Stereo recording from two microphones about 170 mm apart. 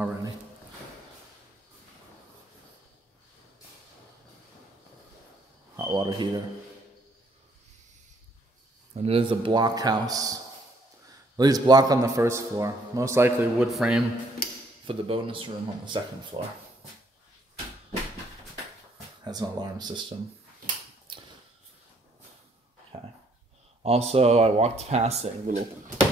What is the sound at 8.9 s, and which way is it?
A man's voice, 35° right (ahead or behind).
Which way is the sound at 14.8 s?
30° right (ahead or behind).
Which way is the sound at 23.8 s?
40° right (ahead or behind).